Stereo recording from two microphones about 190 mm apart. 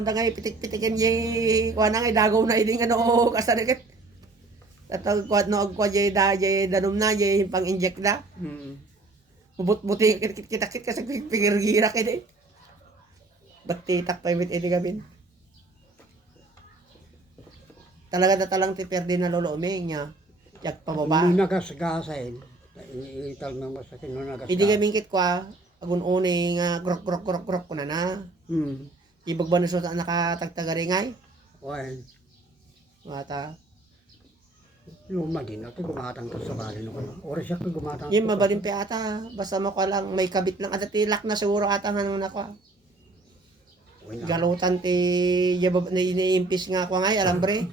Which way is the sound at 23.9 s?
5° left (ahead or behind).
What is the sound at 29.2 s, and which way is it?
Speech, 20° right (ahead or behind).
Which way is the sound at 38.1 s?
20° right (ahead or behind).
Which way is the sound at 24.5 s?
20° right (ahead or behind).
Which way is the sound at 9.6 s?
15° right (ahead or behind).